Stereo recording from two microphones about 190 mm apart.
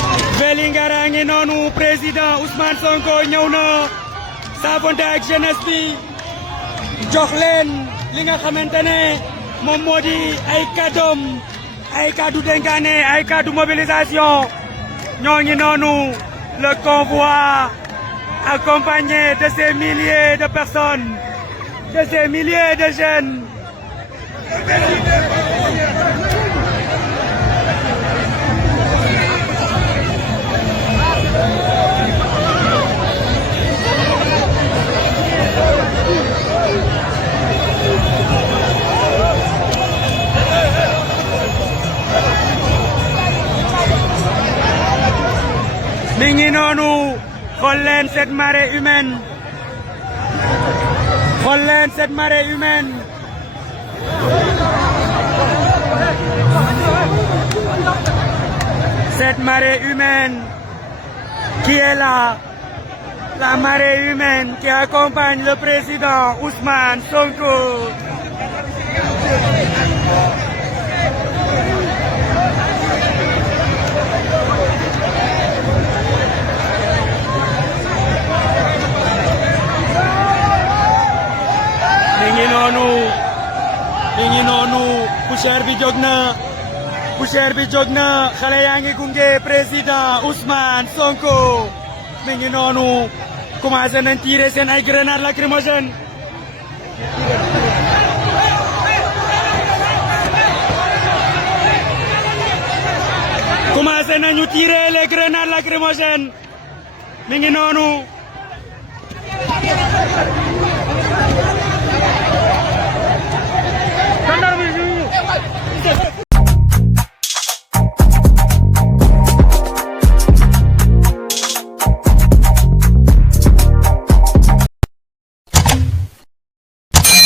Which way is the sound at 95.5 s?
40° left (ahead or behind).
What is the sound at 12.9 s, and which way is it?
A man's voice, 5° left (ahead or behind).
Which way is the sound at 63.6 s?
10° right (ahead or behind).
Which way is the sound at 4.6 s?
40° left (ahead or behind).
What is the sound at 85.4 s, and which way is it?
Speech, 25° left (ahead or behind).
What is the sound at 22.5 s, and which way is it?
Speech, centre (ahead or behind).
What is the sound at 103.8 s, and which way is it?
Speech, 35° left (ahead or behind).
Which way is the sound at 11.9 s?
20° left (ahead or behind).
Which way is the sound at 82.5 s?
5° left (ahead or behind).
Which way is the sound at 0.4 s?
35° left (ahead or behind).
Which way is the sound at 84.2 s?
25° left (ahead or behind).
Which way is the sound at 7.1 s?
20° left (ahead or behind).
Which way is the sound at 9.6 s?
45° left (ahead or behind).